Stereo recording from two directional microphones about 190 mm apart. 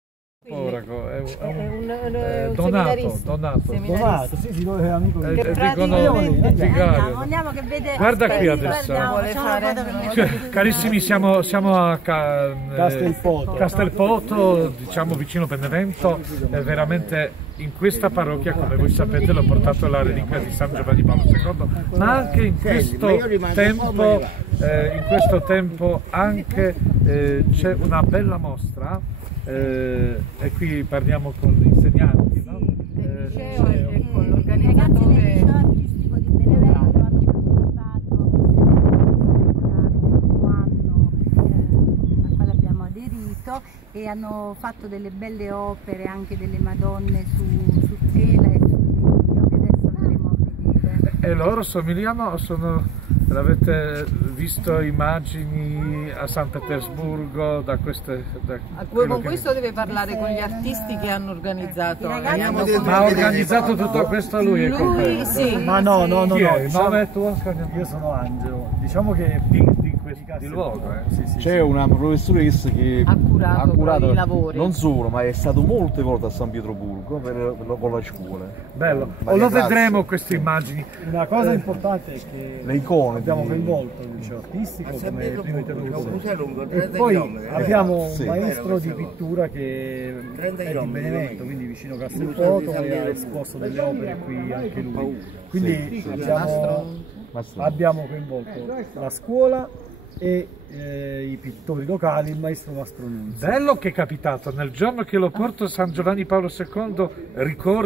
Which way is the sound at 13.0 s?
20° right (ahead or behind).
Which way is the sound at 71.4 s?
30° left (ahead or behind).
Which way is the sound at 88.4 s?
30° right (ahead or behind).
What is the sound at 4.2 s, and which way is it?
Speech, 10° right (ahead or behind).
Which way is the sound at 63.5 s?
5° right (ahead or behind).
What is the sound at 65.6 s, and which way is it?
A man's voice, 15° right (ahead or behind).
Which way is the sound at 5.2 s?
5° left (ahead or behind).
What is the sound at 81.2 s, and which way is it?
A man's voice, 30° right (ahead or behind).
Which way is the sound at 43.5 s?
5° right (ahead or behind).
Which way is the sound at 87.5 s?
10° right (ahead or behind).